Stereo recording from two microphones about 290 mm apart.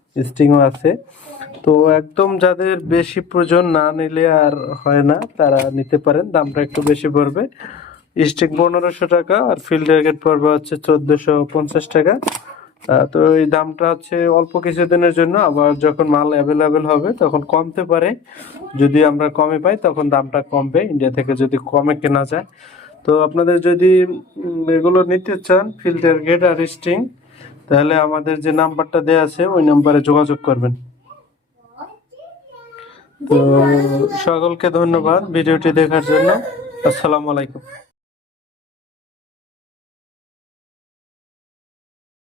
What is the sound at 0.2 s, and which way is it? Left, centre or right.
Speech, left.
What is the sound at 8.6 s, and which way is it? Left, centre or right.
Speech, left.